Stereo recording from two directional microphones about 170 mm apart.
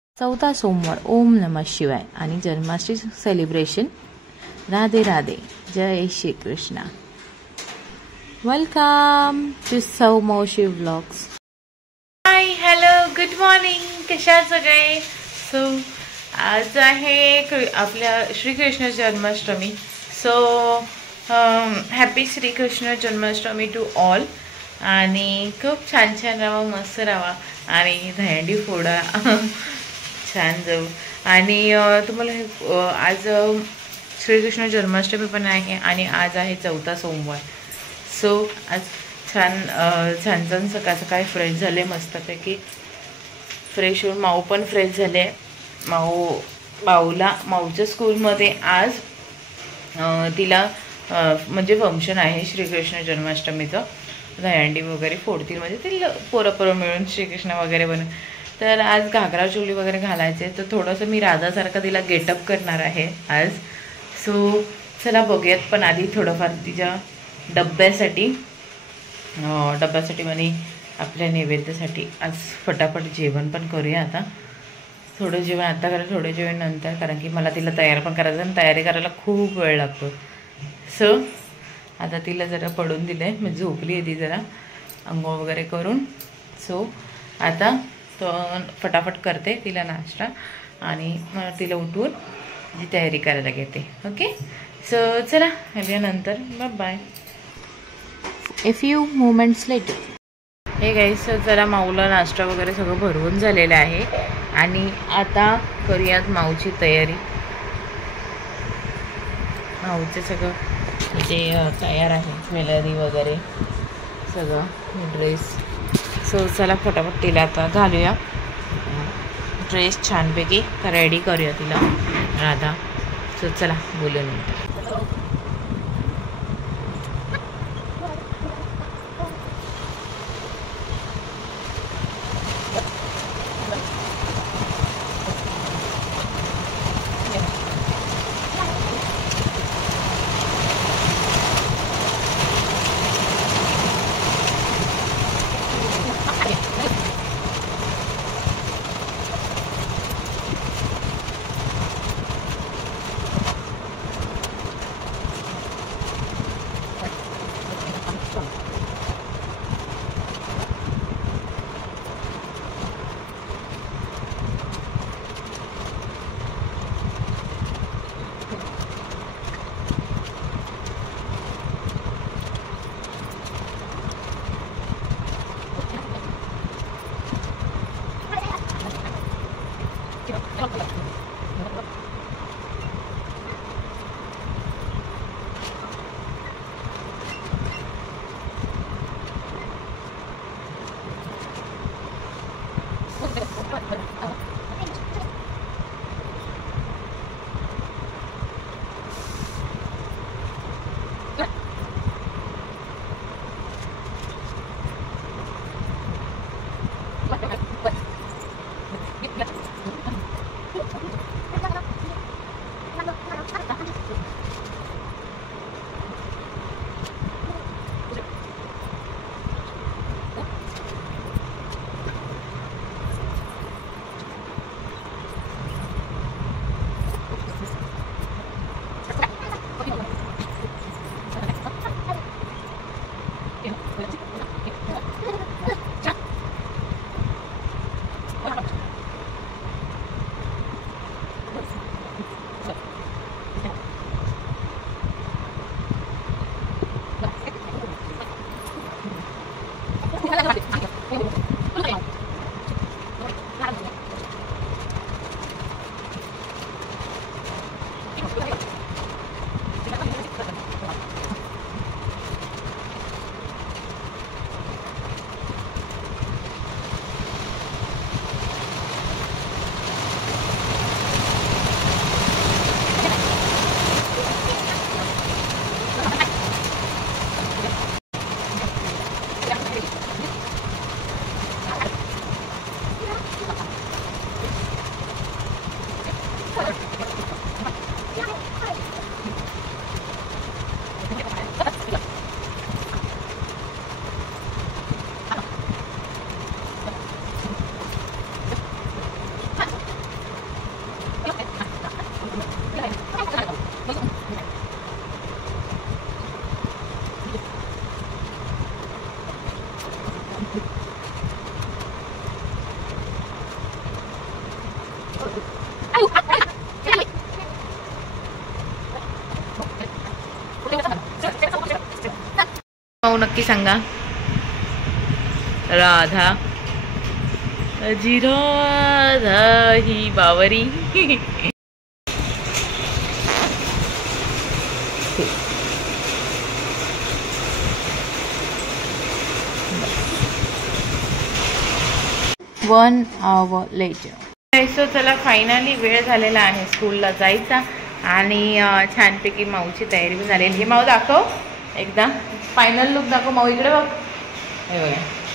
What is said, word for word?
चौथा सोमवार ओम नमः शिवाय आणि Janmashtami celebration. Radhe Radhe, Jai Shri Krishna. Welcome to सौ मावशी व्लॉग्स. हाय, हॅलो, गुड मॉर्निंग. कशा सगळे? सो आज आहे आपल्या Shrikrishna Janmashtami. So happy Shrikrishna Janmashtami to all. आणि खूप छान छान राहा, मस्त राहा आणि दहीहंडी फोडा, छान जाऊ. आणि तुम्हाला आज श्रीकृष्ण जन्माष्टमी पण आहे आणि आज आहे चौथा सोमवार. सो आज छान छान छान सकाळ सकाळी फ्रेश झाले, मस्तपैकी फ्रेश होऊन माऊ पण फ्रेश झाले. माऊ माऊला माऊच्या स्कूलमध्ये आज तिला म्हणजे फंक्शन आहे श्रीकृष्ण जन्माष्टमीचं. दहीहंडी वगैरे फोडतील, म्हणजे ते पोरं पोरं मिळून श्रीकृष्ण वगैरे बनवून. तर आज घागरा चोली वगैरे घालायचे, तर थोडंसं मी राधासारखं तिला गेटअप करणार आहे आज. सो चला बघूयात. पण आधी थोडंफार तिच्या डब्यासाठी डब्यासाठी आणि आपल्या नैवेद्यासाठी आज फटाफट जेवण पण करूया. आता थोडं जेवण आता करा, थोडं जेवण नंतर, कारण की मला तिला तयार पण करायचं आणि तयारी करायला खूप वेळ लागतो. सो आता तिला जरा पडून दिलं आहे, म्हणजे झोपली आहे ती जरा अंघोळ वगैरे करून. सो आता तो फटाफट करते तिला नाश्ता आणि मग तिला उठवून जी तयारी करायला घेते. ओके, सो चला भेटूया नंतर. Bye bye. A few moments later. Hey guys, जरा माऊला नाश्ता वगैरे सगळं भरवून झालेलं आहे आणि आता करूयात माऊची तयारी. माऊचं सगळं म्हणजे तयार आहे, ज्वेलरी वगैरे सगळं, ड्रेस. सो चला फटाफट तिला आता घालूया ड्रेस, छानपैकी रेडी करूया तिला राधा. सो चला बोलू नंतर. नक्की सांगा. राधा अजी राधा ही बावरी. One hour later. सो चला फायनली वेळ झालेला आहे स्कूलला जायचा आणि छानपैकी माऊची तयारी पण झालेली आहे. माऊ दाखव एकदा फायनल लुक दाखव. माऊ इकडे बघ. हे बघा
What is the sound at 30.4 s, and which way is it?
A woman's voice, 5° left (ahead or behind).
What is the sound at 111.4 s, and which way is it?
Speech, 40° left (ahead or behind).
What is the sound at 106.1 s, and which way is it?
A woman's voice, 10° left (ahead or behind).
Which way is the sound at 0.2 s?
10° right (ahead or behind).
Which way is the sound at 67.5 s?
10° left (ahead or behind).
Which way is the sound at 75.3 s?
15° left (ahead or behind).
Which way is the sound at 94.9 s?
15° left (ahead or behind).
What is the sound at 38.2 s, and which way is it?
Speech, centre (ahead or behind).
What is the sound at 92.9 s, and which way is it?
Speech, 10° left (ahead or behind).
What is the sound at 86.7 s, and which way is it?
Speech, 15° left (ahead or behind).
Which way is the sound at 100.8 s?
Centre (ahead or behind).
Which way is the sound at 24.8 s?
Centre (ahead or behind).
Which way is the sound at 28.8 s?
5° left (ahead or behind).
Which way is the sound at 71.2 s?
15° left (ahead or behind).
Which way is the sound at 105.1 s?
25° left (ahead or behind).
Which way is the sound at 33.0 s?
5° left (ahead or behind).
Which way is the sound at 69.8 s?
15° left (ahead or behind).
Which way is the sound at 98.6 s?
Centre (ahead or behind).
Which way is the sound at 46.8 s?
5° left (ahead or behind).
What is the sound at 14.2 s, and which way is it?
A woman's voice, 5° left (ahead or behind).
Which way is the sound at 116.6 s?
5° right (ahead or behind).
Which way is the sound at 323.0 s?
Centre (ahead or behind).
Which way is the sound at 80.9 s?
15° left (ahead or behind).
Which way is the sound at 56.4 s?
Centre (ahead or behind).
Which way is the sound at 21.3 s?
5° left (ahead or behind).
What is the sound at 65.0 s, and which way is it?
Speech, 10° left (ahead or behind).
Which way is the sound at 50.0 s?
5° left (ahead or behind).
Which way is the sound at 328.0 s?
5° left (ahead or behind).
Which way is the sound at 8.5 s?
15° right (ahead or behind).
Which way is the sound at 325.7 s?
5° left (ahead or behind).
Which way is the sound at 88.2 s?
10° right (ahead or behind).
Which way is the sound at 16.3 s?
Centre (ahead or behind).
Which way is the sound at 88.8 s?
10° left (ahead or behind).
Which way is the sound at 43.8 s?
10° left (ahead or behind).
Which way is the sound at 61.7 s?
Centre (ahead or behind).